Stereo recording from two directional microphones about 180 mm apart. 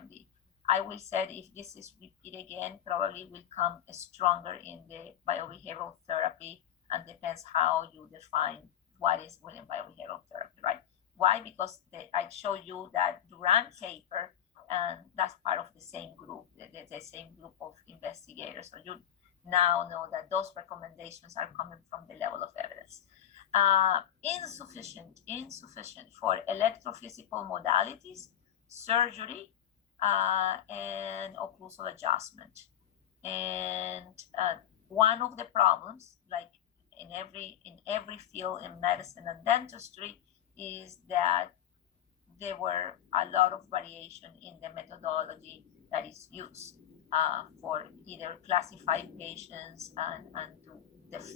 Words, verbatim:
I will say if this is repeated again, probably will come stronger in the biobehavioral therapy, and depends how you define what is within biobehavioral therapy, right? Why? Because the, I show you that Duran paper, and that's part of the same group, the, the same group of investigators. So you now know that those recommendations are coming from the level of evidence. Uh, insufficient, insufficient for electrophysical modalities, surgery, uh, and occlusal adjustment. And uh, one of the problems, like in every in every field in medicine and dentistry, is that there were a lot of variation in the methodology that is used uh, for either classify patients and, and to define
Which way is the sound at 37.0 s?
35° right (ahead or behind).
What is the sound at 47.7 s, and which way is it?
A woman's voice, 35° right (ahead or behind).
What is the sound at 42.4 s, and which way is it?
A woman's voice, 35° right (ahead or behind).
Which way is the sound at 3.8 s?
35° right (ahead or behind).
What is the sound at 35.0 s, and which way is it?
A woman's voice, 35° right (ahead or behind).